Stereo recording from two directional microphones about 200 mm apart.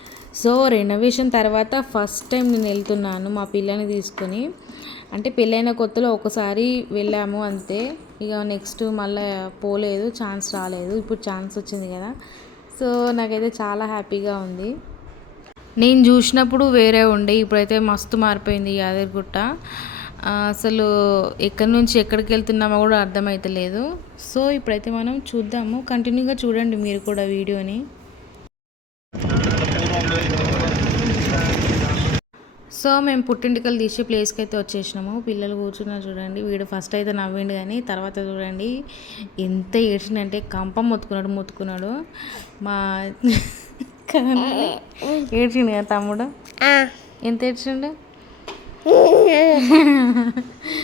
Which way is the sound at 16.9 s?
45° left (ahead or behind).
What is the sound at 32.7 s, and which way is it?
A woman's voice, 40° left (ahead or behind).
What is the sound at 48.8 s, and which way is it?
Babbling, 45° left (ahead or behind).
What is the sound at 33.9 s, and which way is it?
A woman's voice, 40° left (ahead or behind).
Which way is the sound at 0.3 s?
30° left (ahead or behind).